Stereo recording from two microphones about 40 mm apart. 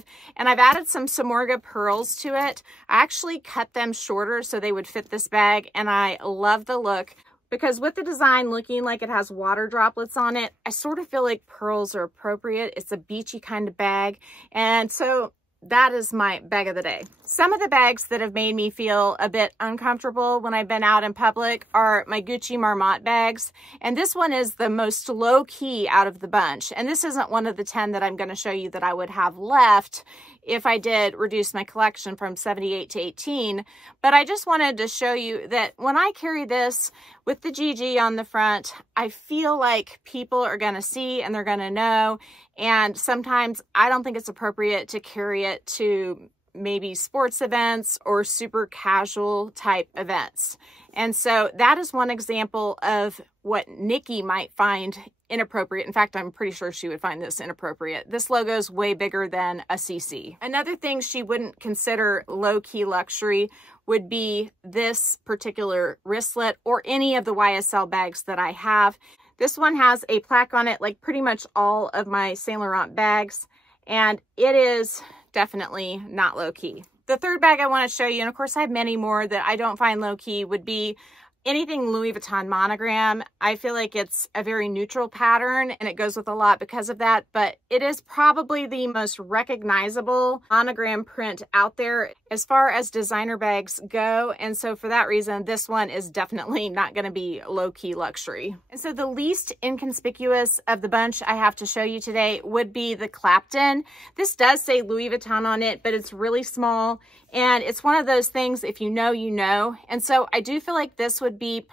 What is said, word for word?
And I've added some Samorga pearls to it. I actually cut them shorter so they would fit this bag, and I love the look because with the design looking like it has water droplets on it, I sort of feel like pearls are appropriate. It's a beachy kind of bag, and so that is my bag of the day. Some of the bags that have made me feel a bit uncomfortable when I've been out in public are my Gucci Marmont bags. And this one is the most low-key out of the bunch. And this isn't one of the ten that I'm going to show you that I would have left if I did reduce my collection from seventy-eight to eighteen. But I just wanted to show you that when I carry this with the G G on the front, I feel like people are going to see and they're going to know. And sometimes I don't think it's appropriate to carry it to maybe sports events or super casual type events. And so that is one example of what Nikki might find inappropriate. In fact, I'm pretty sure she would find this inappropriate. This logo is way bigger than a C C. Another thing she wouldn't consider low-key luxury would be this particular wristlet or any of the Y S L bags that I have. This one has a plaque on it, like pretty much all of my Saint Laurent bags, and it is definitely not low-key. The third bag I want to show you, and of course I have many more that I don't find low-key, would be anything Louis Vuitton monogram. I feel like it's a very neutral pattern and it goes with a lot because of that, but it is probably the most recognizable monogram print out there as far as designer bags go. And so for that reason, this one is definitely not going to be low-key luxury. And so the least inconspicuous of the bunch I have to show you today would be the Clapton. This does say Louis Vuitton on it, but it's really small. And it's one of those things, if you know, you know. And so I do feel like this would be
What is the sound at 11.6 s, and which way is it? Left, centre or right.
A woman's voice, right.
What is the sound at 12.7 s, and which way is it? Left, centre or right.
A woman's voice, right.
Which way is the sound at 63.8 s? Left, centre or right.
Right.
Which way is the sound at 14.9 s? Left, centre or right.
Right.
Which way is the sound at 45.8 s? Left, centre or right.
Right.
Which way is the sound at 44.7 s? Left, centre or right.
Centre.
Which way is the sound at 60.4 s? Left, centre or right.
Right.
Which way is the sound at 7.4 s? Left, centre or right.
Left.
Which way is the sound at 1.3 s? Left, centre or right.
Centre.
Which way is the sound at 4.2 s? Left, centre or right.
Centre.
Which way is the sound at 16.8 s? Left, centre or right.
Right.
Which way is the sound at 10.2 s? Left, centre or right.
Centre.